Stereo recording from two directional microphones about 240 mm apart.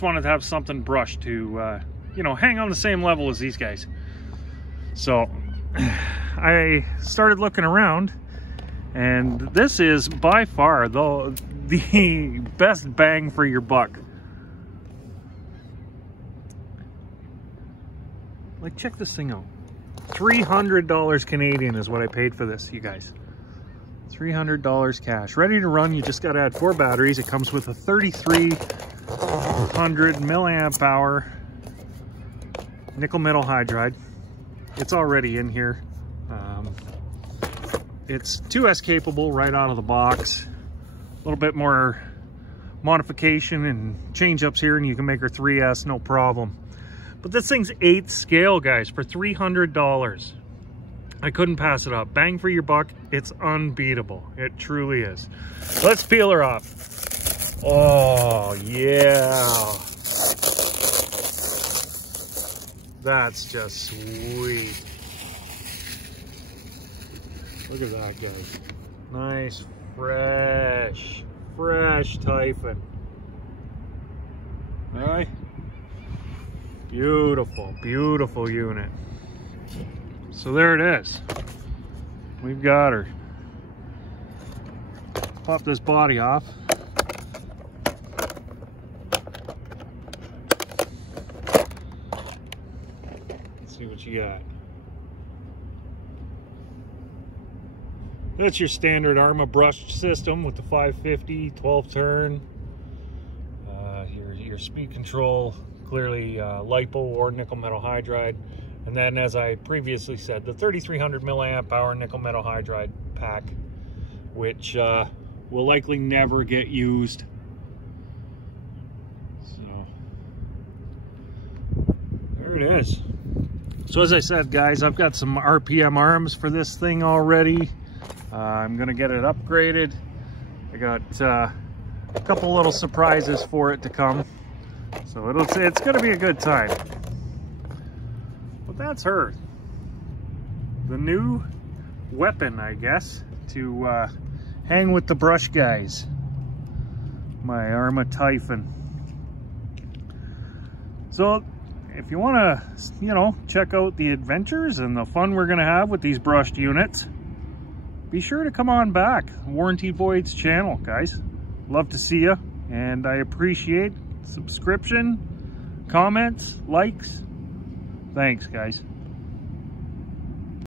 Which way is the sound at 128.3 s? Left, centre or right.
Centre.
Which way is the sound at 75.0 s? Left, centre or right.
Right.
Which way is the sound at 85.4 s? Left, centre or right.
Centre.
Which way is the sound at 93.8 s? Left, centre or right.
Right.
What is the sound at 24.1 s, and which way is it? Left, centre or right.
Speech, centre.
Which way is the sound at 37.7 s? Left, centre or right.
Centre.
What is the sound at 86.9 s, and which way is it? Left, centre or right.
Keys jangling, centre.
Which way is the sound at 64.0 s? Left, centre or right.
Right.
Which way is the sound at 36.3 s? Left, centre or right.
Centre.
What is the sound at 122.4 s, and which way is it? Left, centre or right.
Speech, right.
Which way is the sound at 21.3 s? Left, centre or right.
Centre.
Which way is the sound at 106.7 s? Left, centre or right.
Right.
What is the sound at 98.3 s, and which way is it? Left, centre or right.
Speech, right.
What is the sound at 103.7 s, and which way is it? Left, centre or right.
Speech, right.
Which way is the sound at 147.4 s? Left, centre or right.
Centre.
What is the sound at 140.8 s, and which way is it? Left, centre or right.
Speech, centre.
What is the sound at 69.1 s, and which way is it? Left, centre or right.
Speech, centre.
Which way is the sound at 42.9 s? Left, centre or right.
Centre.